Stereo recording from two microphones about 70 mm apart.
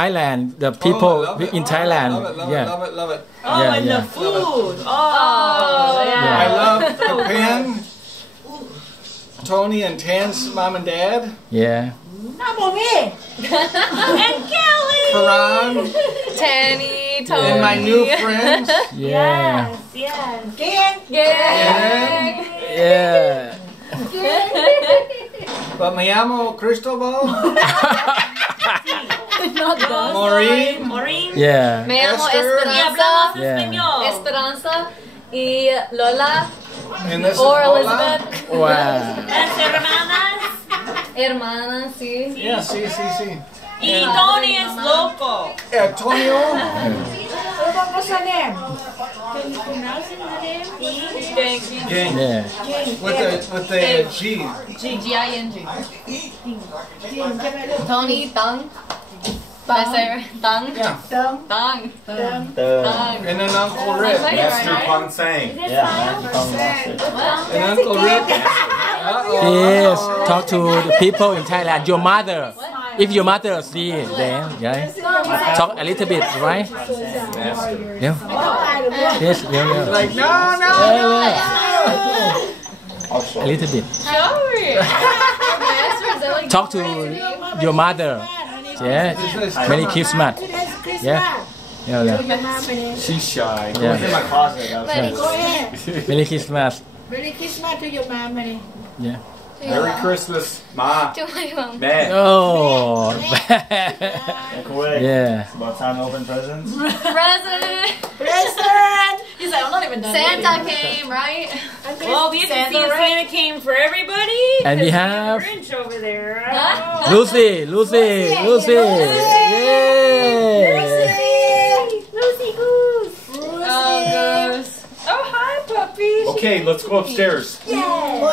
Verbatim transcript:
Thailand, the people oh, in Thailand, love it, love yeah, it, love it, love it. Oh, yeah, and yeah. the food. Oh, yeah. yeah. I love Japan. Tony and Tan's mom and dad. Yeah. And Kelly. Karan. Tanny, Tony. And my new friends. Yeah. Yes, yes. Gang. Gang. Yeah. yeah. But me llamo Cristobal. Not Maureen. Maureen. Yeah. Me llamo Esperanza. Yeah. Esperanza. Y Lola. And this or is Elizabeth. Wow. Las hermanas. Hermanas, sí. Yeah, sí, sí, sí. Y Tony es loco. Antonio. What's her name? Can you pronounce her name? Gang. Gang. Yeah. With the with the G. G. G I N G. Tony Tang. Tang. Yeah. Tang. Tang. Tang. And then Uncle Rick. Master Ponsang. Yeah. And Uncle Rick. Yes. Talk to the people in Thailand. Your mother. If your mother see it, then yeah. Talk a little bit, right? Yeah. Yes. Yeah. Yeah. Like no, no, no. A little bit. Talk to your mother. Yeah, Merry Christmas. Yeah, yeah, yeah. She's shy. Go yeah. in my closet. Yeah. Merry Christmas. Merry Christmas to your mom, Merry. Yeah. Merry Christmas, Ma. To my mom. Man. Oh. Yeah. It's about time to open presents. Present. Present. He's like, I'm not even done. Santa came, right? Well, we can see Santa came for everybody. And we have Grinch over there. Huh? Lucy, Lucy, Lucy. Lucy. Yeah. Lucy. Lucy Goose. Lucy. Oh, Goose. Oh, hi, puppy. Okay, let's go upstairs. Yeah.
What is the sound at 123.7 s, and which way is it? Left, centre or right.
Female singing, left.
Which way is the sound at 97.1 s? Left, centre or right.
Left.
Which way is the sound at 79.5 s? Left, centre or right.
Left.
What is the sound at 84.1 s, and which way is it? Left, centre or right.
Speech, left.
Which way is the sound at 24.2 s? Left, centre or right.
Left.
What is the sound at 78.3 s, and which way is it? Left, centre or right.
Speech, left.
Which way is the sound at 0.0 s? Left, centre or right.
Centre.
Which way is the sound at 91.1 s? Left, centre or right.
Left.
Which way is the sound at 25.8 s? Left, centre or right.
Left.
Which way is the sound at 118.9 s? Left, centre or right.
Left.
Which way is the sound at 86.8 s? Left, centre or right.
Left.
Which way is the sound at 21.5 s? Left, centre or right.
Centre.